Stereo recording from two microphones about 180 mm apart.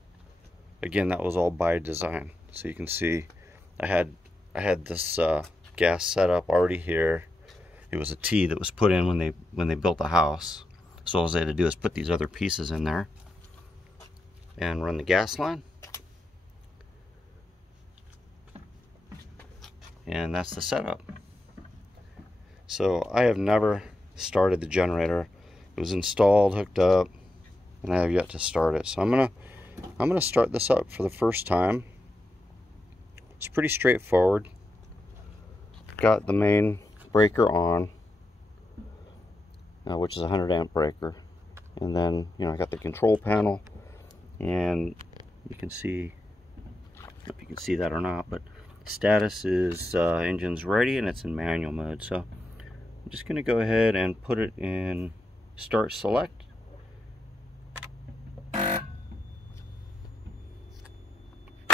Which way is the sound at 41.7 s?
20° left (ahead or behind).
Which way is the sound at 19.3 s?
Centre (ahead or behind).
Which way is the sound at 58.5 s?
25° right (ahead or behind).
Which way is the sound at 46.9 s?
15° left (ahead or behind).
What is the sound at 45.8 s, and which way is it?
Speech, 10° right (ahead or behind).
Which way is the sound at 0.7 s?
5° right (ahead or behind).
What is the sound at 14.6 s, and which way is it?
Speech, centre (ahead or behind).